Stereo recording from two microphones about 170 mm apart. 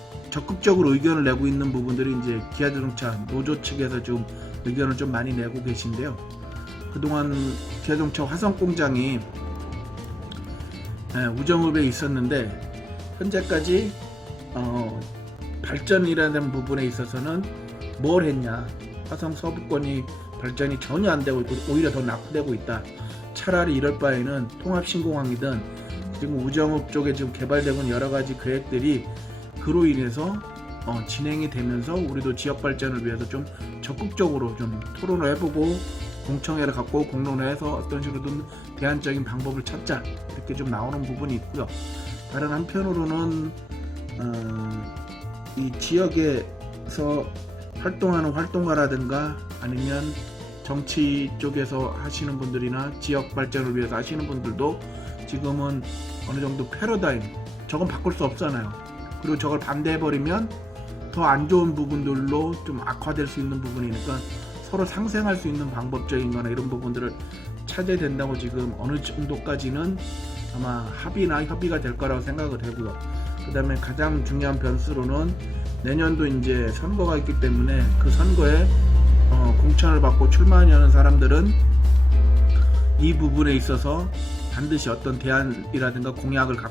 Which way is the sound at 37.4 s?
15° right (ahead or behind).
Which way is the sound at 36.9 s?
Centre (ahead or behind).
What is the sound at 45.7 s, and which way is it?
Speech, 20° right (ahead or behind).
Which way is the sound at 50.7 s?
20° right (ahead or behind).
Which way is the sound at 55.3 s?
15° right (ahead or behind).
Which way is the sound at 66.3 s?
Centre (ahead or behind).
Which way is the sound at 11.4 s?
15° right (ahead or behind).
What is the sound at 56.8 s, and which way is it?
Speech, 15° right (ahead or behind).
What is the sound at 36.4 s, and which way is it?
Speech, 15° right (ahead or behind).